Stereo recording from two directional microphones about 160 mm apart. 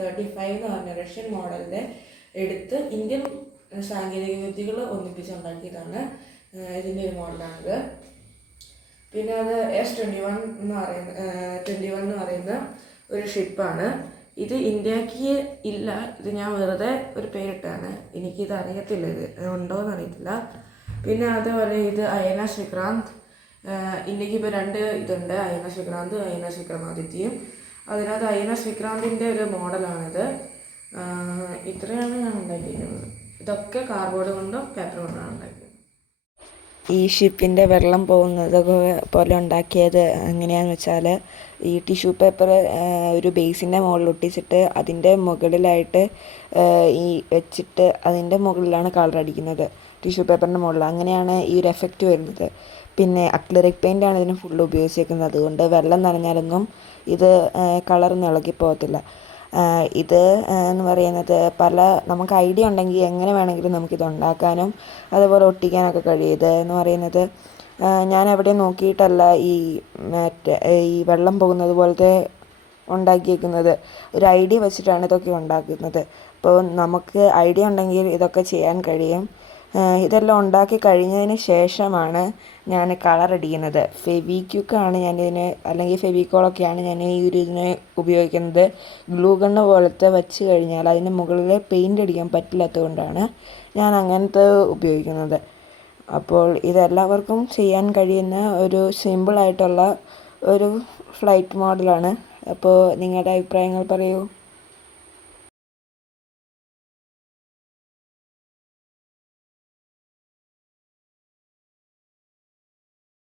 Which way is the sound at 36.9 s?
55° left (ahead or behind).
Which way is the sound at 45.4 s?
45° left (ahead or behind).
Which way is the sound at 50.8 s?
35° left (ahead or behind).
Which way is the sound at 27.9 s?
Centre (ahead or behind).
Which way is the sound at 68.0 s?
35° left (ahead or behind).